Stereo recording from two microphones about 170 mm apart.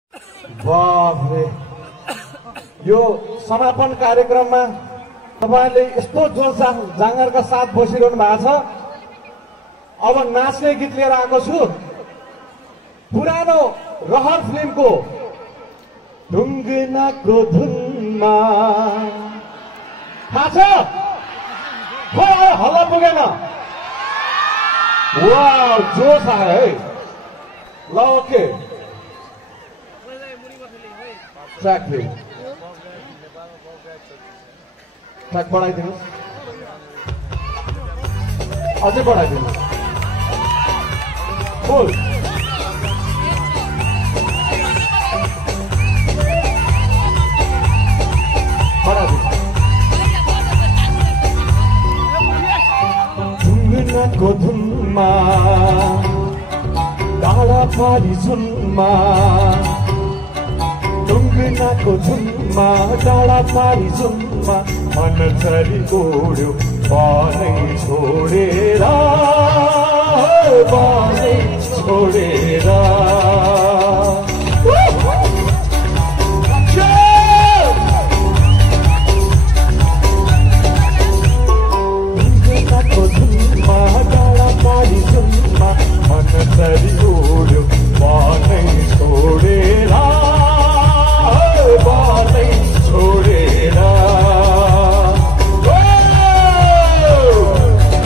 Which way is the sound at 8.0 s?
45° right (ahead or behind).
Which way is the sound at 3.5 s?
35° right (ahead or behind).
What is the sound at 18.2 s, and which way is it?
A man's voice, 40° right (ahead or behind).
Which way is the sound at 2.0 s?
5° left (ahead or behind).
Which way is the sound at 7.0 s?
35° right (ahead or behind).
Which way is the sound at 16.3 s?
35° right (ahead or behind).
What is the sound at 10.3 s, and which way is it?
A man's voice, 40° right (ahead or behind).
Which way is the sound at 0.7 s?
40° right (ahead or behind).